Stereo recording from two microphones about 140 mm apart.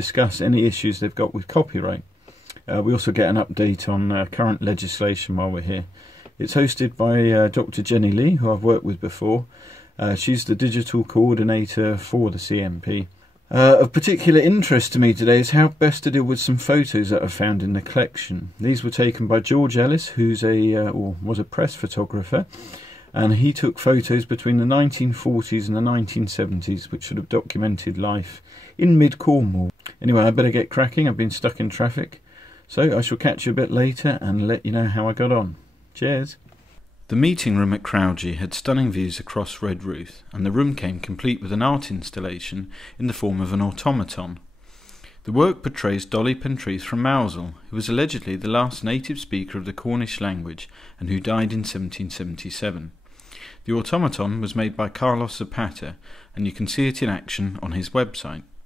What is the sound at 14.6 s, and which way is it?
Speech, 25° right (ahead or behind).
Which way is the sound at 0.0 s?
25° right (ahead or behind).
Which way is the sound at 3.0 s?
25° right (ahead or behind).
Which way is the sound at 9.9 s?
20° right (ahead or behind).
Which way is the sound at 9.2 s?
15° left (ahead or behind).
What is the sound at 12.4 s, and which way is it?
Speech, 25° right (ahead or behind).